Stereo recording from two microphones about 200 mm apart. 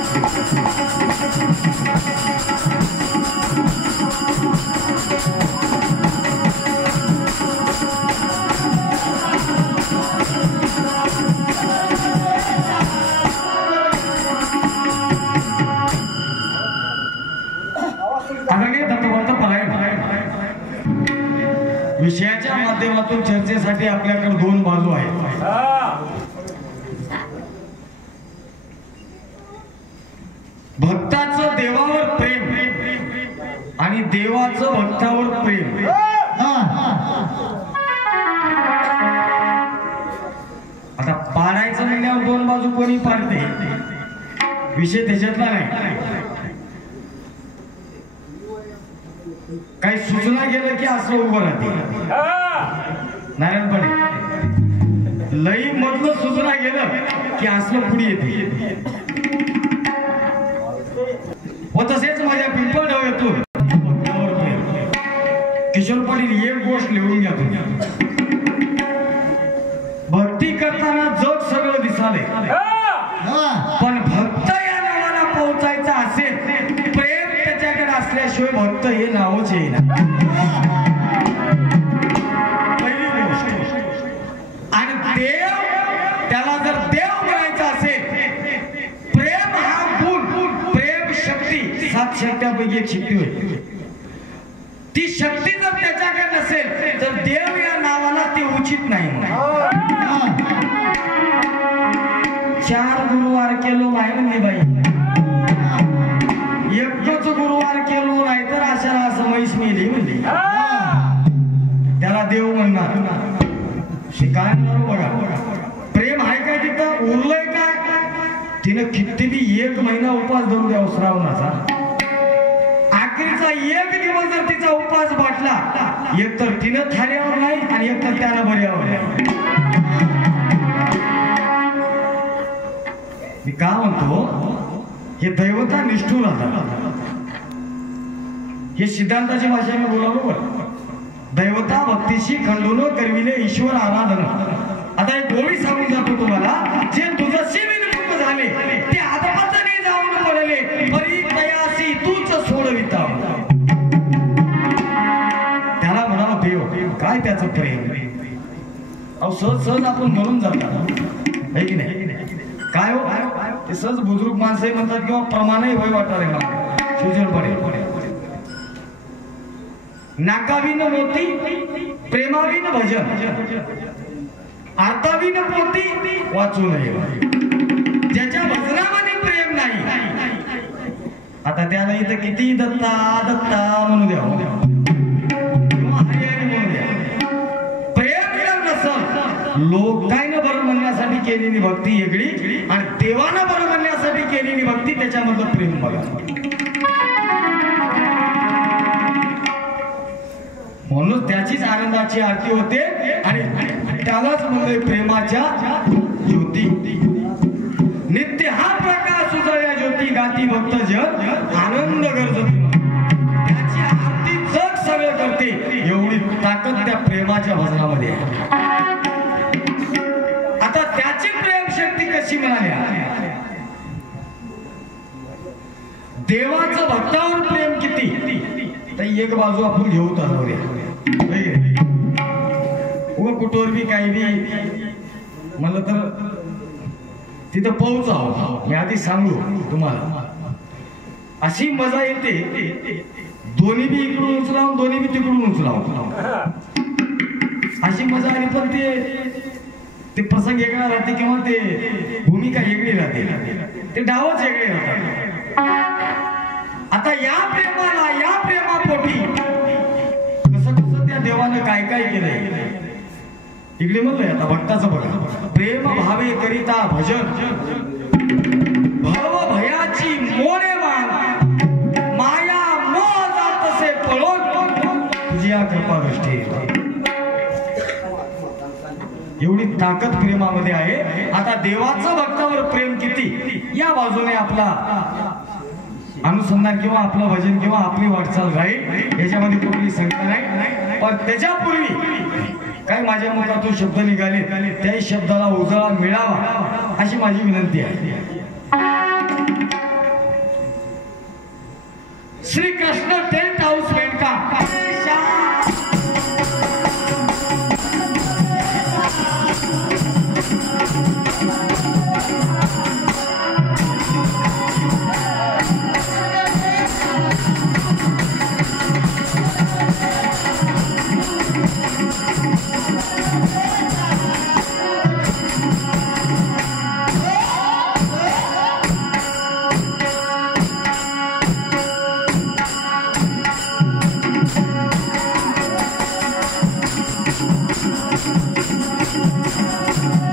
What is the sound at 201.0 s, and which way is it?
A man's voice, 35° right (ahead or behind).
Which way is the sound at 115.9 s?
40° right (ahead or behind).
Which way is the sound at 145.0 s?
35° right (ahead or behind).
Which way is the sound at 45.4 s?
35° right (ahead or behind).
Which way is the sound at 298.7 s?
35° right (ahead or behind).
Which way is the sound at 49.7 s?
40° right (ahead or behind).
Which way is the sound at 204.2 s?
35° right (ahead or behind).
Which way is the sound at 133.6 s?
40° right (ahead or behind).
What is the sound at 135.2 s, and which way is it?
A man's voice, 40° right (ahead or behind).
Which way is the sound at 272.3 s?
40° right (ahead or behind).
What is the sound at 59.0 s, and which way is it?
Music, 40° right (ahead or behind).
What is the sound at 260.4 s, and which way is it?
Music, 35° right (ahead or behind).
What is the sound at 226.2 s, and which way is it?
A man's voice, 35° right (ahead or behind).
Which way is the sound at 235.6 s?
35° right (ahead or behind).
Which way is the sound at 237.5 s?
40° right (ahead or behind).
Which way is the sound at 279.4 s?
35° right (ahead or behind).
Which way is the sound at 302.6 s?
35° right (ahead or behind).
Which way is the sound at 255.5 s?
35° right (ahead or behind).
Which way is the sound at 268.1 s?
35° right (ahead or behind).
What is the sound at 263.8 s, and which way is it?
A man's voice, 35° right (ahead or behind).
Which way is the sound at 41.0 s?
40° right (ahead or behind).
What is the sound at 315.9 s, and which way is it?
Music, 45° right (ahead or behind).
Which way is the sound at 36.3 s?
40° right (ahead or behind).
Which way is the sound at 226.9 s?
35° right (ahead or behind).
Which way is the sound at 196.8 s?
35° right (ahead or behind).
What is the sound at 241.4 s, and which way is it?
A man's voice, 35° right (ahead or behind).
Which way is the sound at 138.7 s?
35° right (ahead or behind).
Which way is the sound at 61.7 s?
35° right (ahead or behind).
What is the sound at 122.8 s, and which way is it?
Music, 35° right (ahead or behind).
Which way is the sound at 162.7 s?
35° right (ahead or behind).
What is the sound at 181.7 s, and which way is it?
Speech, 35° right (ahead or behind).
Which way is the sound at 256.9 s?
40° right (ahead or behind).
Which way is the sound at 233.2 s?
35° right (ahead or behind).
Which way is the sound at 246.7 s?
35° right (ahead or behind).